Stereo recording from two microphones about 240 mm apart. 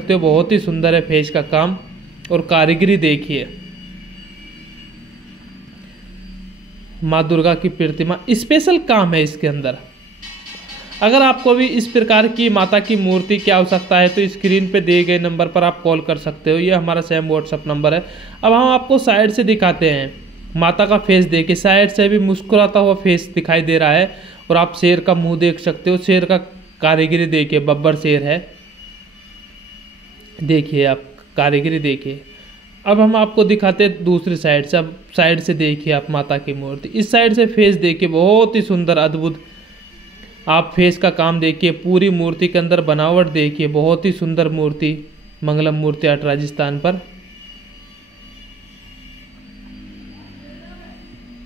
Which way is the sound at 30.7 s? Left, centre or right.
Centre.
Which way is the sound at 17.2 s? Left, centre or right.
Right.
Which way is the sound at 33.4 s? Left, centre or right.
Centre.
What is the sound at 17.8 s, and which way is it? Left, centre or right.
Speech, centre.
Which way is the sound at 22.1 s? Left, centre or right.
Centre.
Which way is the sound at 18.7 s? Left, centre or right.
Right.